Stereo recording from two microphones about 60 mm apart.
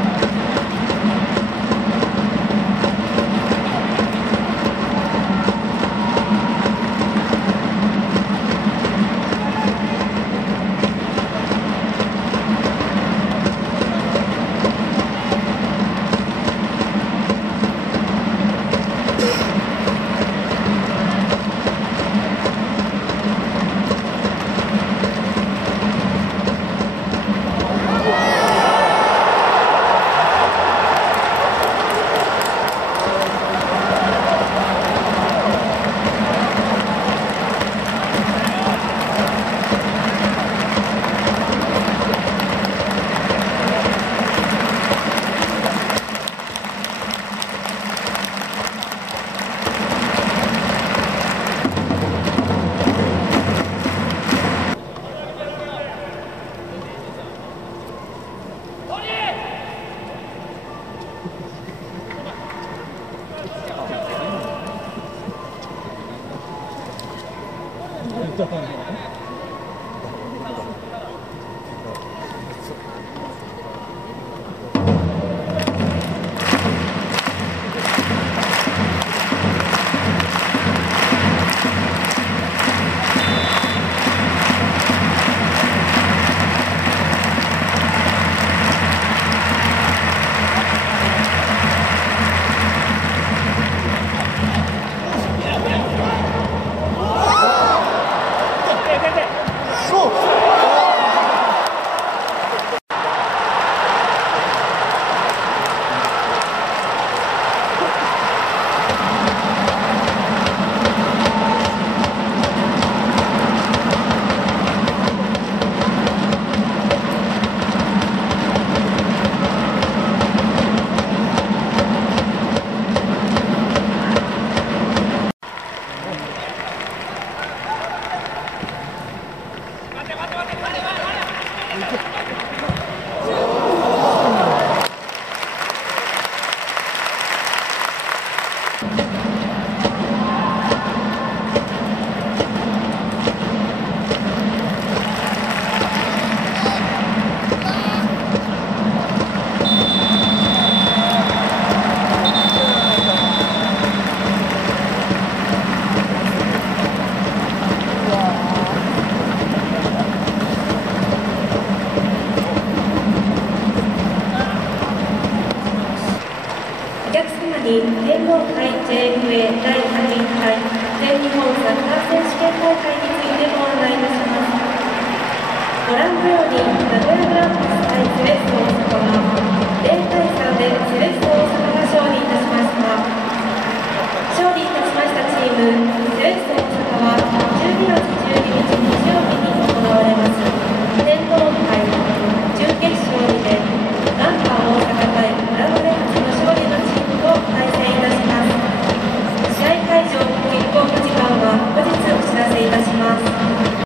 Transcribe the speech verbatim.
天皇杯 ジェイエフエー だいひゃくいっかい全日本サッカー選手権大会についてご案内いたします。ご覧のように名古屋グランパス対セレッソ大阪はゼロたいさんでセレッソ大阪が勝利いたしました。勝利いたしましたチームセレッソ大阪はじゅうにがつじゅうににち日曜日に行われます天皇杯準決勝にてガンバ大阪対浦和レッズの勝利のチームと対戦いたします。試合会場キックオフ時間は後日お知らせいたします。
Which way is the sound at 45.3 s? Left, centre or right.
Left.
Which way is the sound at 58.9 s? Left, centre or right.
Left.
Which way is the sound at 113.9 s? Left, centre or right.
Centre.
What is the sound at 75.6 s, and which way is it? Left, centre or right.
Splinter, left.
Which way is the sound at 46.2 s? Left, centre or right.
Right.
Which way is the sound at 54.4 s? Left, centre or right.
Left.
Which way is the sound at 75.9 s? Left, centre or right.
Left.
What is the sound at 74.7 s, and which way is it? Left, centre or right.
Timpani, left.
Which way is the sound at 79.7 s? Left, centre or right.
Left.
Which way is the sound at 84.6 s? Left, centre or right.
Left.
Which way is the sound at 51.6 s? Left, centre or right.
Left.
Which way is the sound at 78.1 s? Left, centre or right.
Left.